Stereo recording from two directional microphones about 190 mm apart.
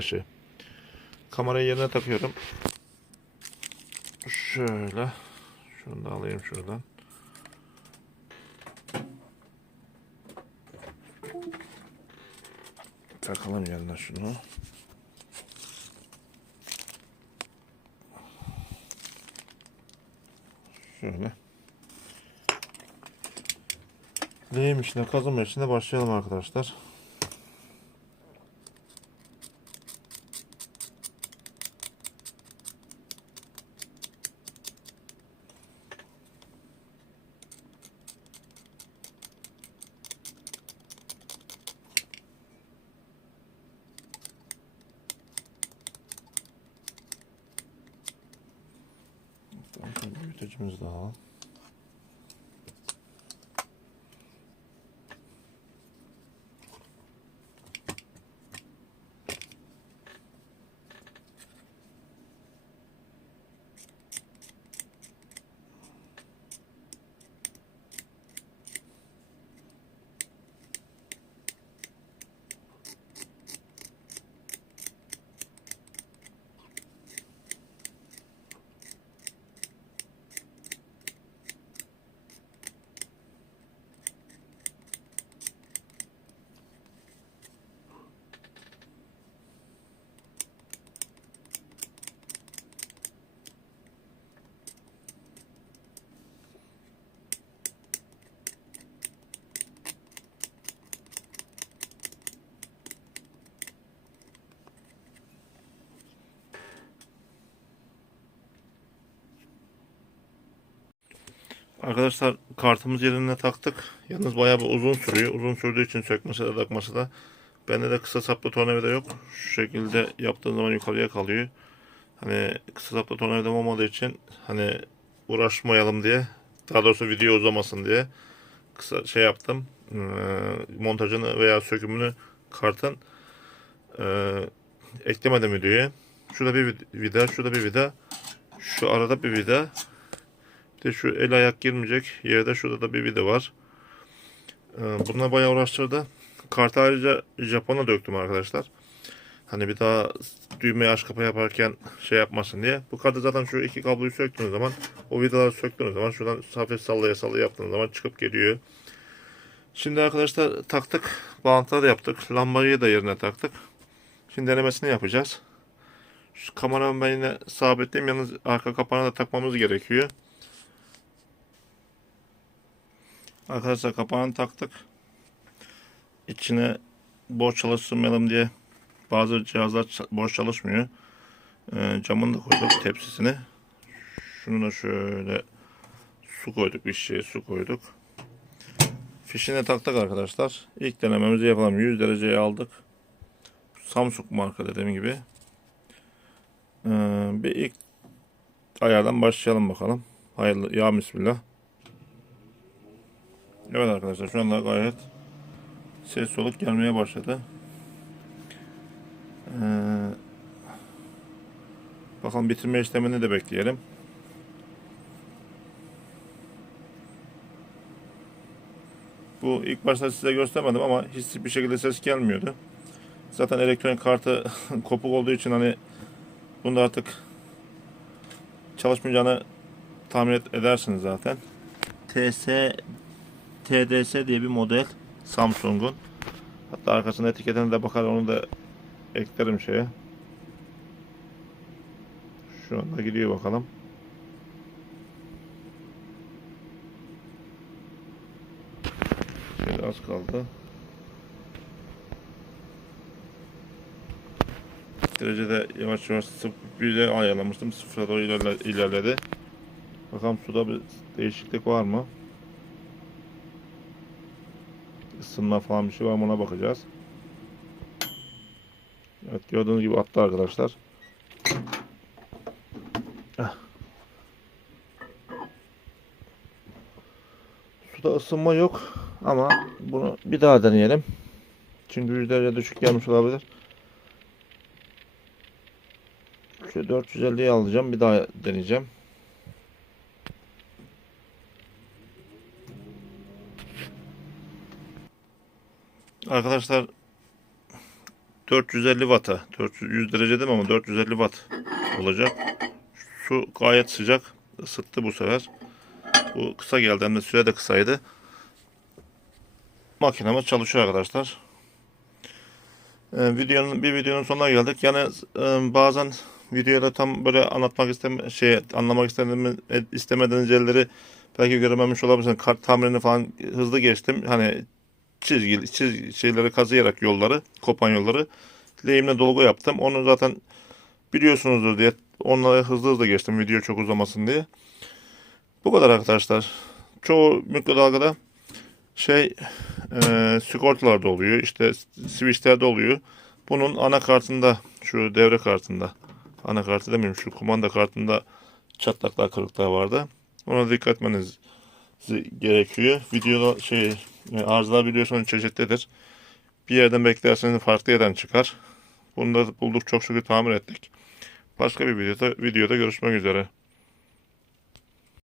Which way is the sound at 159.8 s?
30° right (ahead or behind).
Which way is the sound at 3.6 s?
35° right (ahead or behind).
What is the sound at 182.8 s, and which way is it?
A man's voice, 10° right (ahead or behind).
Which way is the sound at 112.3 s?
5° right (ahead or behind).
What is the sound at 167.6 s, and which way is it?
Speech, 10° right (ahead or behind).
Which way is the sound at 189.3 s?
10° right (ahead or behind).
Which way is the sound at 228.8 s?
5° left (ahead or behind).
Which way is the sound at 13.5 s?
45° left (ahead or behind).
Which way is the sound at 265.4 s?
10° left (ahead or behind).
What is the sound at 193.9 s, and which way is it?
A man's voice, 10° right (ahead or behind).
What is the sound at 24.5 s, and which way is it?
Speech, 30° left (ahead or behind).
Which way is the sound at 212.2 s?
Centre (ahead or behind).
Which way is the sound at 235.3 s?
5° right (ahead or behind).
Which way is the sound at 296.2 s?
5° right (ahead or behind).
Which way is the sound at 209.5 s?
5° right (ahead or behind).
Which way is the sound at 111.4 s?
10° right (ahead or behind).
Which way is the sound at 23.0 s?
10° right (ahead or behind).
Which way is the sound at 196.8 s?
5° right (ahead or behind).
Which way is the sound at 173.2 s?
15° right (ahead or behind).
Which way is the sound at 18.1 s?
30° left (ahead or behind).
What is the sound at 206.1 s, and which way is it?
Speech, 5° right (ahead or behind).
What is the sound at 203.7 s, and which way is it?
A man's voice, 5° right (ahead or behind).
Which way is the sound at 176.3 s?
10° right (ahead or behind).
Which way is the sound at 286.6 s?
10° left (ahead or behind).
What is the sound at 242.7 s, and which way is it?
Speech, 10° left (ahead or behind).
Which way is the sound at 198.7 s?
Centre (ahead or behind).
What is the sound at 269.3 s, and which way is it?
Speech, 5° left (ahead or behind).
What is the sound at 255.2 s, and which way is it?
Speech, 10° right (ahead or behind).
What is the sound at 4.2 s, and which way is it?
Speech, 5° left (ahead or behind).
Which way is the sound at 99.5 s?
5° right (ahead or behind).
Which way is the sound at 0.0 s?
Centre (ahead or behind).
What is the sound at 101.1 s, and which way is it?
Typewriter, 5° right (ahead or behind).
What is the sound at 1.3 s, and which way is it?
Speech, 5° left (ahead or behind).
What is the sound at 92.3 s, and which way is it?
Scissors, 5° right (ahead or behind).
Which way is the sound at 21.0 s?
45° left (ahead or behind).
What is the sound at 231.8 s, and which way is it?
Speech, 20° right (ahead or behind).